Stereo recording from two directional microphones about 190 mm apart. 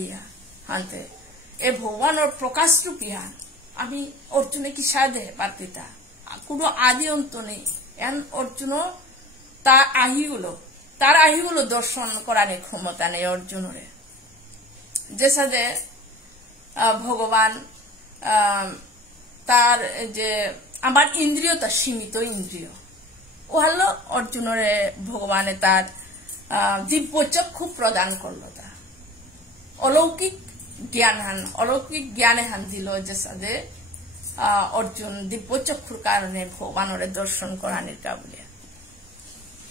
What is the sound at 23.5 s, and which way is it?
A woman's voice, 15° right (ahead or behind).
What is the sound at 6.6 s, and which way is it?
A woman's voice, 10° right (ahead or behind).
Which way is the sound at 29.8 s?
15° right (ahead or behind).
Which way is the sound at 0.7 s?
15° right (ahead or behind).